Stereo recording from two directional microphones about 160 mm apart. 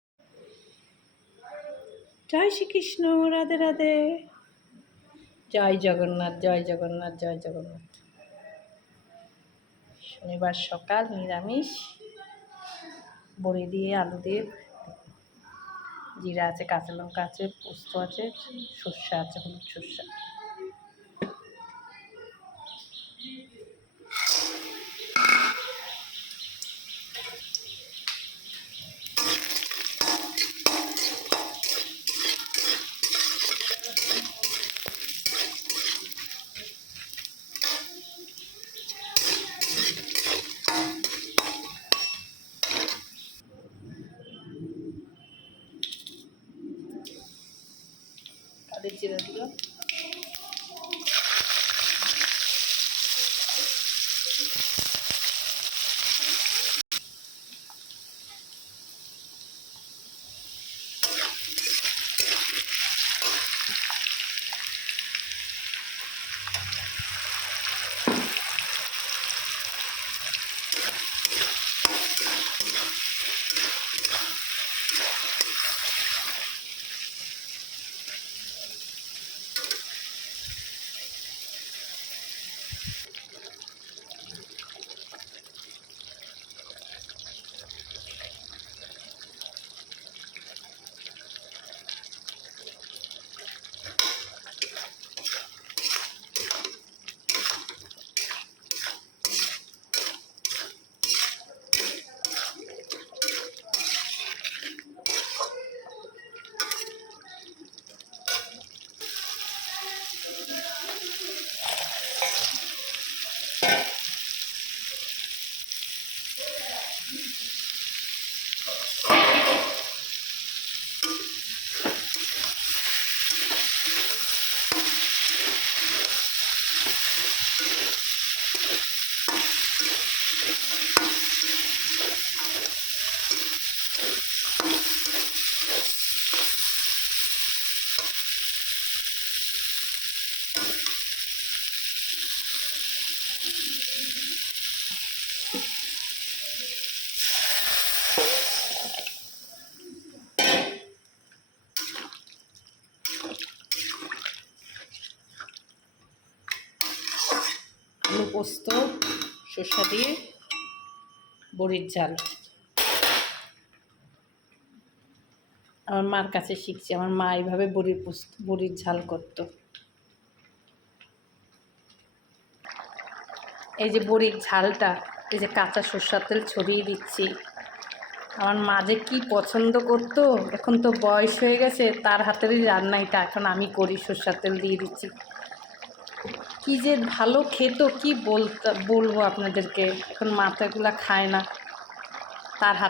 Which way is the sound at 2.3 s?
55° left (ahead or behind).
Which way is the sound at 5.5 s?
40° left (ahead or behind).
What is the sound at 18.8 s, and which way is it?
Speech, 30° left (ahead or behind).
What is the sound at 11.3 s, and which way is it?
A woman's voice, 35° left (ahead or behind).